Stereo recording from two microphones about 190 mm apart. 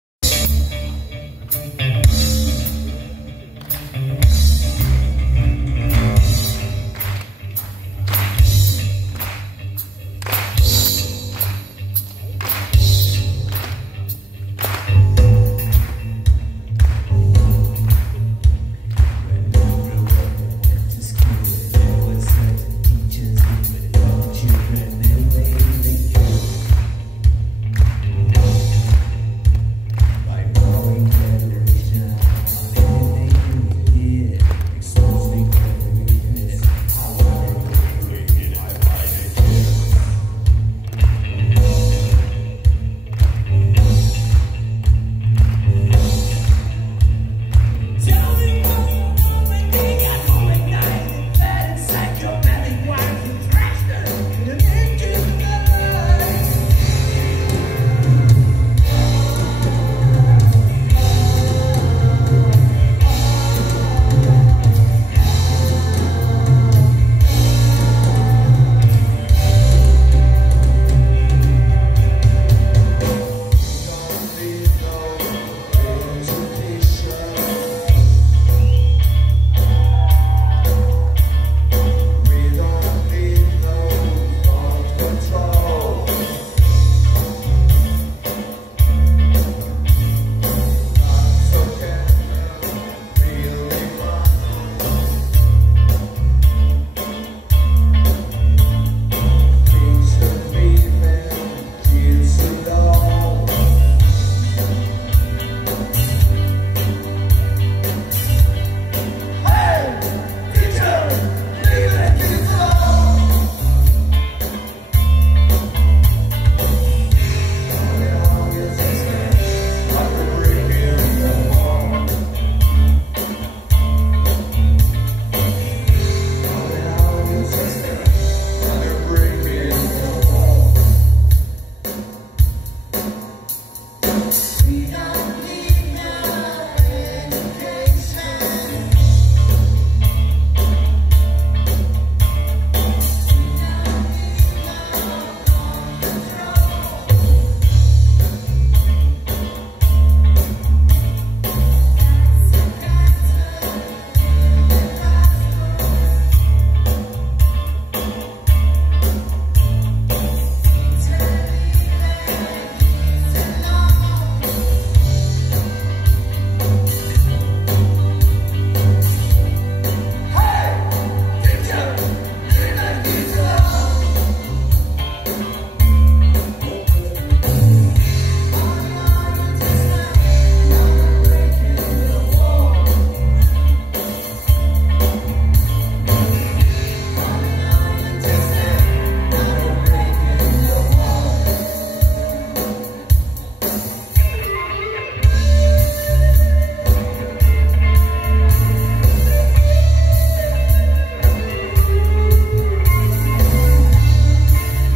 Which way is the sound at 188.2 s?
60° left (ahead or behind).